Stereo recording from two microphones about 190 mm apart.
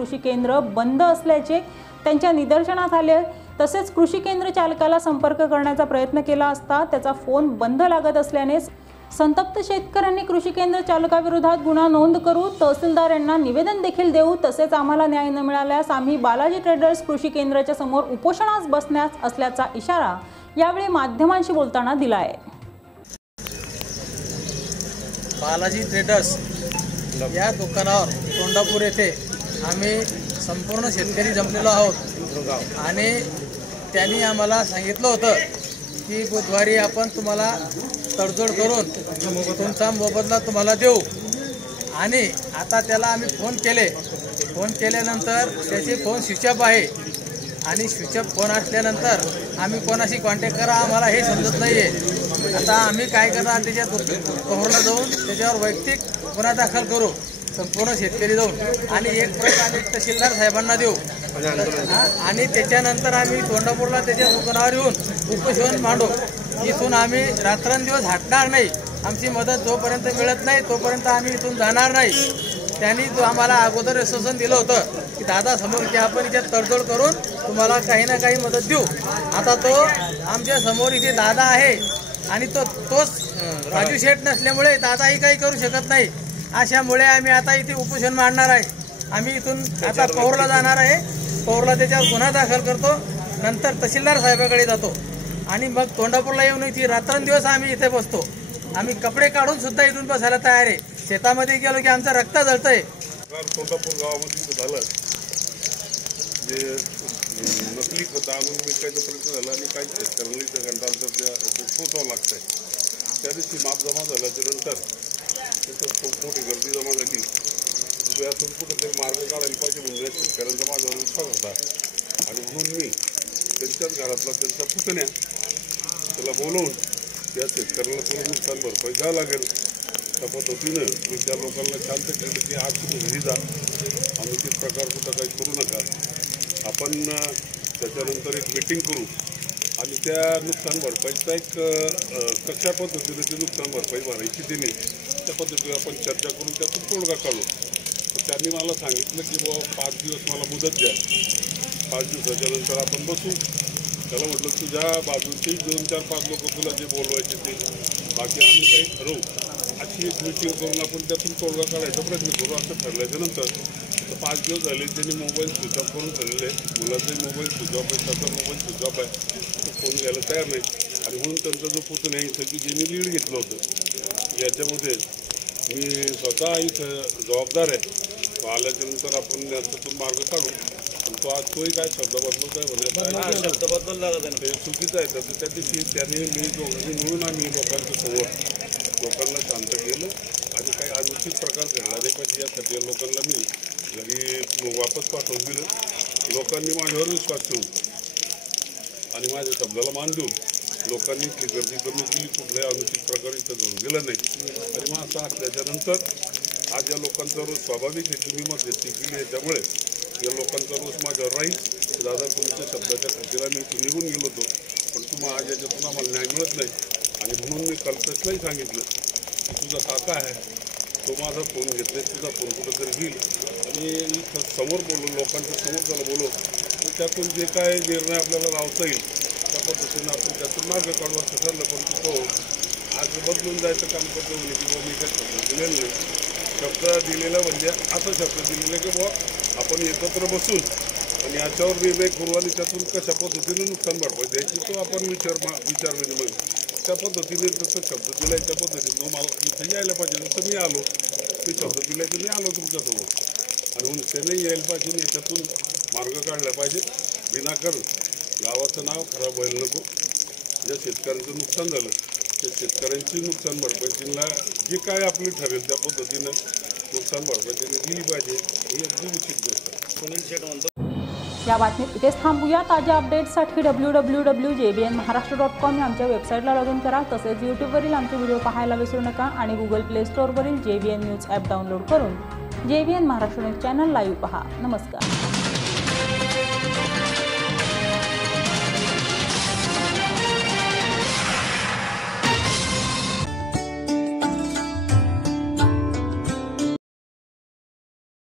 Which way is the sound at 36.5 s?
10° right (ahead or behind).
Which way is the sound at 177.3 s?
Centre (ahead or behind).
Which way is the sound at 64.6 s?
10° right (ahead or behind).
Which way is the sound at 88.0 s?
10° right (ahead or behind).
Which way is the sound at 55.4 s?
10° right (ahead or behind).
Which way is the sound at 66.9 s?
10° right (ahead or behind).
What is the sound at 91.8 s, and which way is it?
Speech, 15° right (ahead or behind).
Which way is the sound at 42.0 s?
10° right (ahead or behind).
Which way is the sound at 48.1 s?
5° right (ahead or behind).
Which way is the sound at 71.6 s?
5° right (ahead or behind).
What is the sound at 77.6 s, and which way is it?
Speech, 10° right (ahead or behind).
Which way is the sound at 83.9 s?
10° right (ahead or behind).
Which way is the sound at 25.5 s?
5° right (ahead or behind).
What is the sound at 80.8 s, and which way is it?
Speech, 5° right (ahead or behind).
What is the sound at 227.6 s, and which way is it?
Speech, 5° right (ahead or behind).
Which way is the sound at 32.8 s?
5° right (ahead or behind).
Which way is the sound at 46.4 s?
5° right (ahead or behind).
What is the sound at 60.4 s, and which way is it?
Speech, 5° right (ahead or behind).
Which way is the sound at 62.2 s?
10° right (ahead or behind).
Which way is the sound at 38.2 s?
25° left (ahead or behind).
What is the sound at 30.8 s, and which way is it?
Speech, 5° right (ahead or behind).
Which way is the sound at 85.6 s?
20° left (ahead or behind).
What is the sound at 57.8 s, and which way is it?
Speech, 10° right (ahead or behind).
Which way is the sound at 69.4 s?
5° right (ahead or behind).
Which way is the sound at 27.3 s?
10° right (ahead or behind).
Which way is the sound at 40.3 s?
10° right (ahead or behind).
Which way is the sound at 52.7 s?
5° right (ahead or behind).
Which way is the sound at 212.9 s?
55° right (ahead or behind).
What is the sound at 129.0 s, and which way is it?
Speech, 10° right (ahead or behind).